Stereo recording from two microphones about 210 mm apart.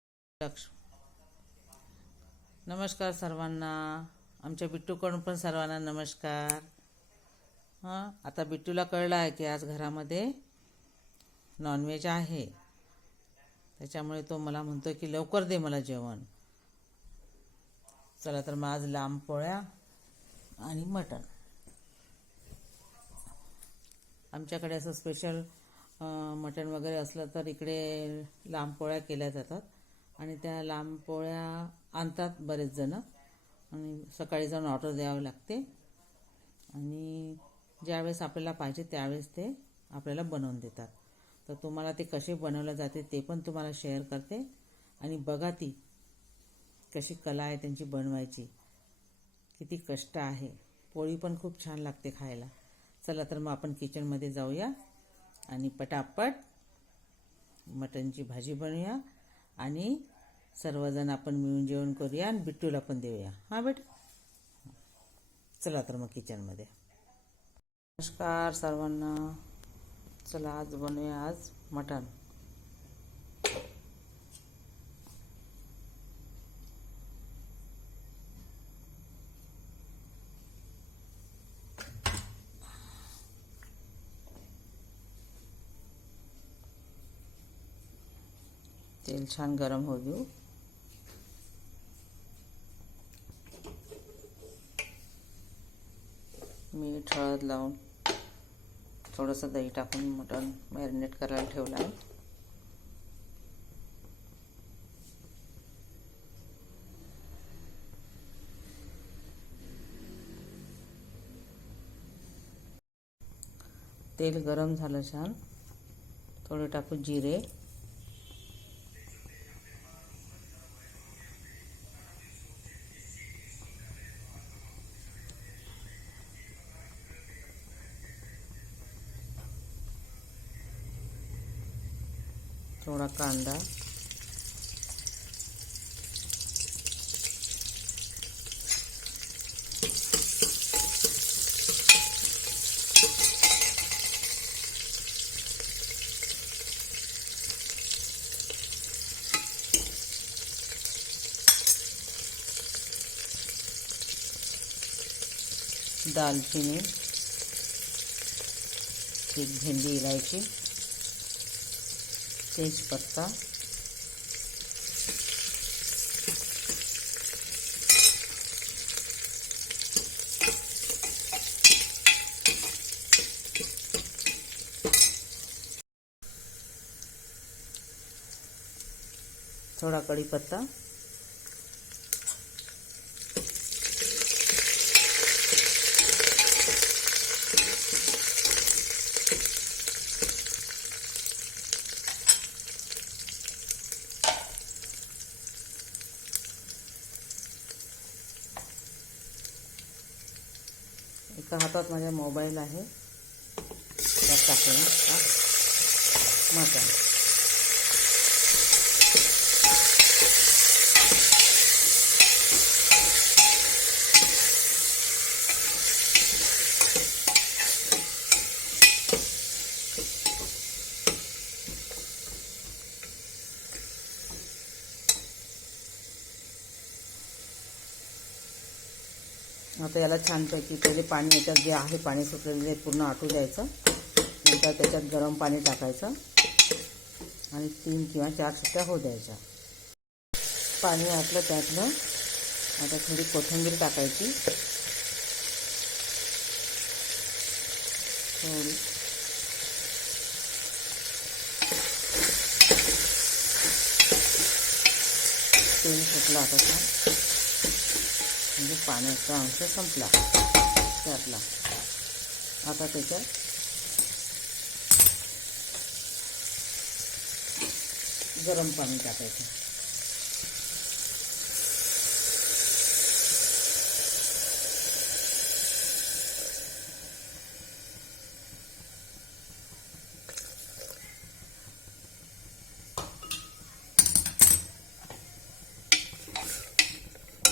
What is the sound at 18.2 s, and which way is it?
Speech, centre (ahead or behind).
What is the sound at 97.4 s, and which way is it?
Speech, centre (ahead or behind).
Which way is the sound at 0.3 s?
Centre (ahead or behind).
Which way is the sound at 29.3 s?
15° right (ahead or behind).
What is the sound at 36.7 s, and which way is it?
Speech, 5° right (ahead or behind).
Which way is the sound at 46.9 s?
10° right (ahead or behind).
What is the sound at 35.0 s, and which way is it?
Speech, 5° right (ahead or behind).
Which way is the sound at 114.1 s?
10° left (ahead or behind).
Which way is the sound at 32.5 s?
30° right (ahead or behind).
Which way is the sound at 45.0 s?
30° right (ahead or behind).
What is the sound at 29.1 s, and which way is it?
A woman's voice, 30° right (ahead or behind).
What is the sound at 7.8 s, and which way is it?
Speech, centre (ahead or behind).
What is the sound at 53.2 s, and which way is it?
Speech, 10° right (ahead or behind).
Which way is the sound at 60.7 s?
10° right (ahead or behind).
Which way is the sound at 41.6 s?
10° right (ahead or behind).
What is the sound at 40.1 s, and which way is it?
A woman's voice, 30° right (ahead or behind).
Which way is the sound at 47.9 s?
10° right (ahead or behind).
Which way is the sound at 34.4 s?
30° right (ahead or behind).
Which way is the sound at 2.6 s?
Centre (ahead or behind).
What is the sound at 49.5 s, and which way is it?
Speech, 10° right (ahead or behind).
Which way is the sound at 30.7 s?
10° right (ahead or behind).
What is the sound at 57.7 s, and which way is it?
Speech, 10° right (ahead or behind).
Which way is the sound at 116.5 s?
5° left (ahead or behind).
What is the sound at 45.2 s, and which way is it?
Speech, 10° right (ahead or behind).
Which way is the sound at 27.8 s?
30° right (ahead or behind).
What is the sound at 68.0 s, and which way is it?
A woman's voice, centre (ahead or behind).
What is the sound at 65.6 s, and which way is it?
Speech, 10° right (ahead or behind).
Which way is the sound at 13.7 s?
Centre (ahead or behind).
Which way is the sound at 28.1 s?
5° right (ahead or behind).